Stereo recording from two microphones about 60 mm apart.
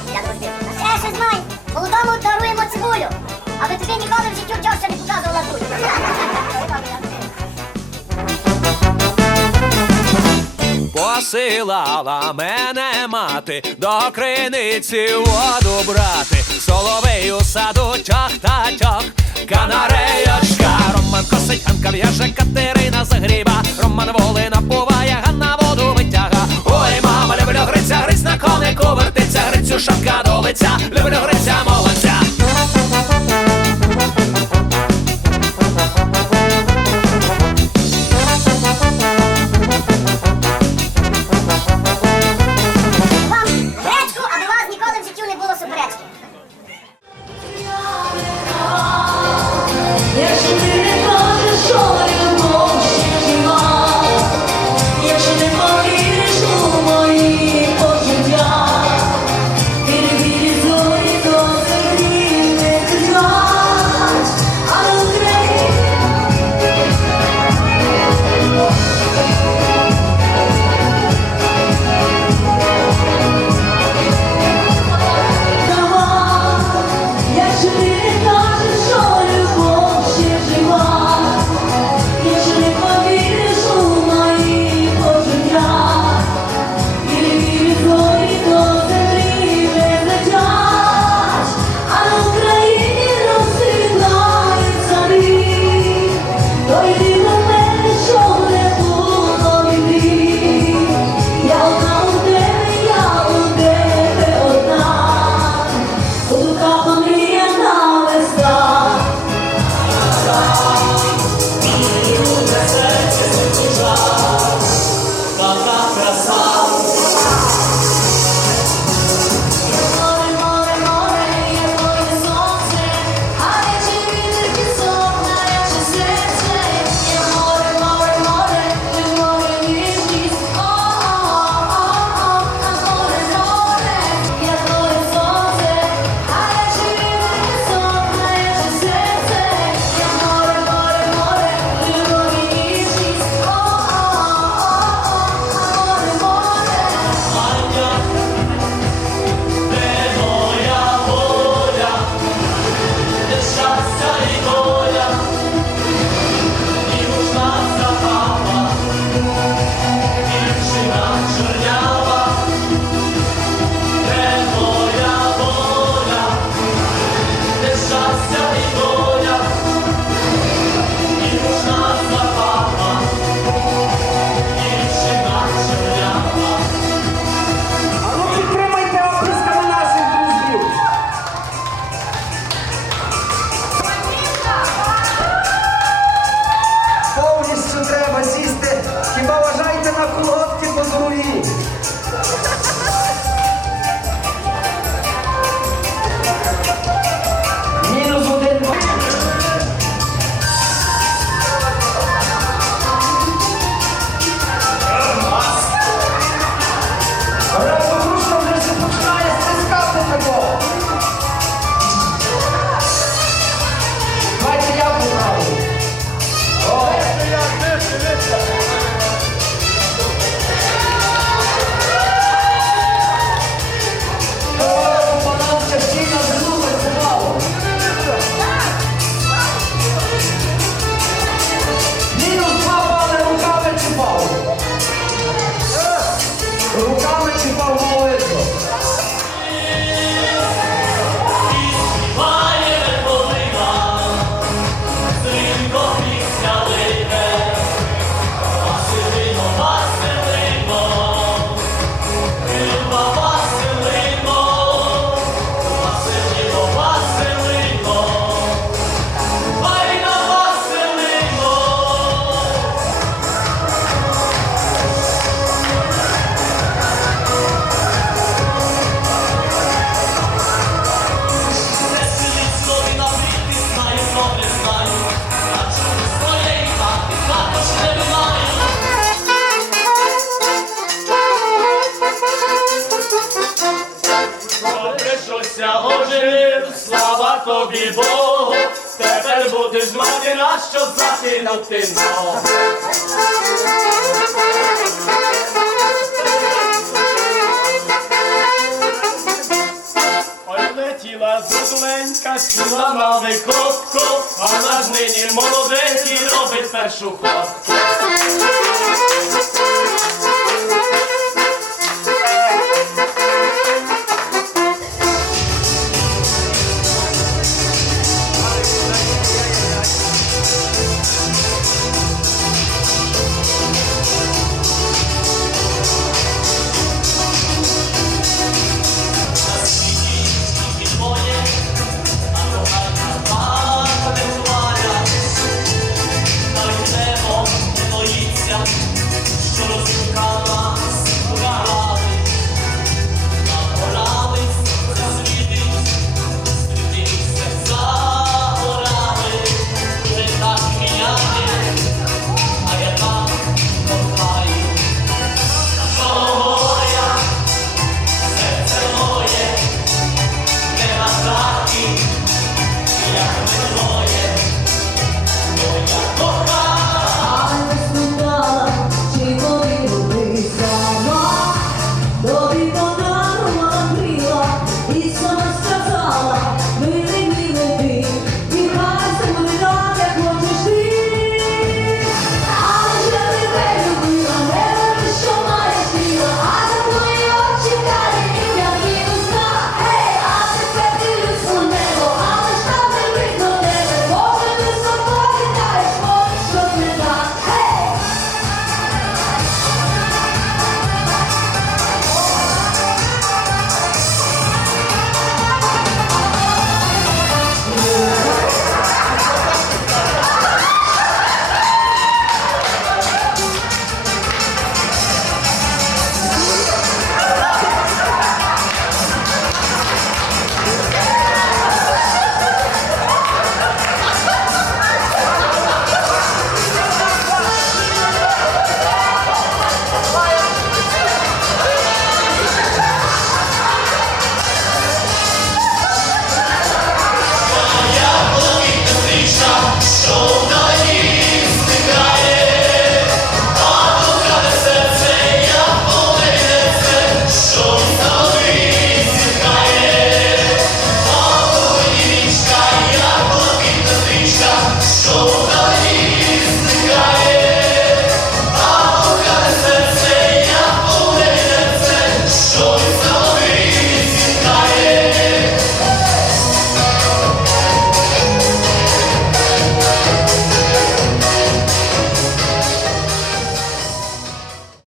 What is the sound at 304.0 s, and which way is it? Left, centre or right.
Music, left.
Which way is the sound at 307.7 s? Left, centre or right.
Centre.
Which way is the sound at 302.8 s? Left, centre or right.
Centre.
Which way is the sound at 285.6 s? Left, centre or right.
Centre.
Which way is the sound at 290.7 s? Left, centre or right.
Left.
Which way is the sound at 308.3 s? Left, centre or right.
Left.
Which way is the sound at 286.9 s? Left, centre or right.
Left.